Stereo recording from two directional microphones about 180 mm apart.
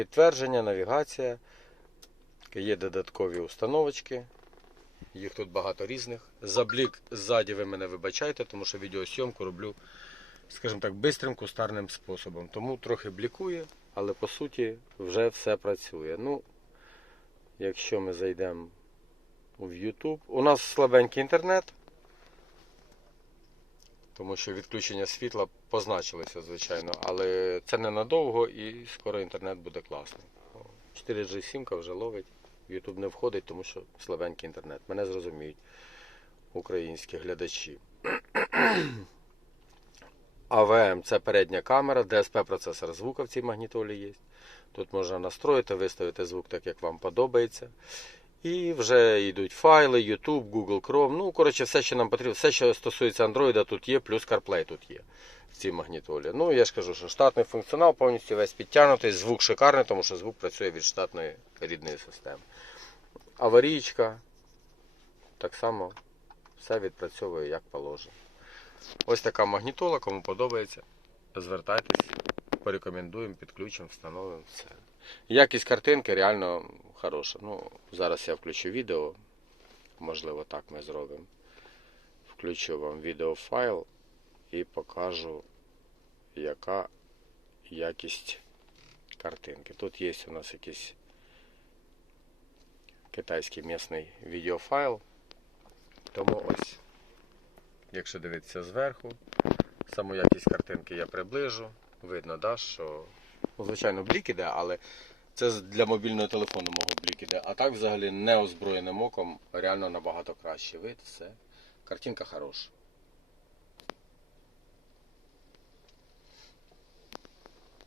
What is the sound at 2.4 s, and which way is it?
Speech, centre (ahead or behind).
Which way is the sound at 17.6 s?
10° right (ahead or behind).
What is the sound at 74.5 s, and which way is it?
Speech, 25° right (ahead or behind).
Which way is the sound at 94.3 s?
25° right (ahead or behind).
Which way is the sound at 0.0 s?
Centre (ahead or behind).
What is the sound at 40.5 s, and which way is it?
Speech, centre (ahead or behind).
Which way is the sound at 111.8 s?
70° right (ahead or behind).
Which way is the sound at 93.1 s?
30° right (ahead or behind).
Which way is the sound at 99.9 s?
10° right (ahead or behind).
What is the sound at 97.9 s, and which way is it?
Speech, centre (ahead or behind).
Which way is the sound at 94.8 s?
5° right (ahead or behind).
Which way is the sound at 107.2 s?
60° right (ahead or behind).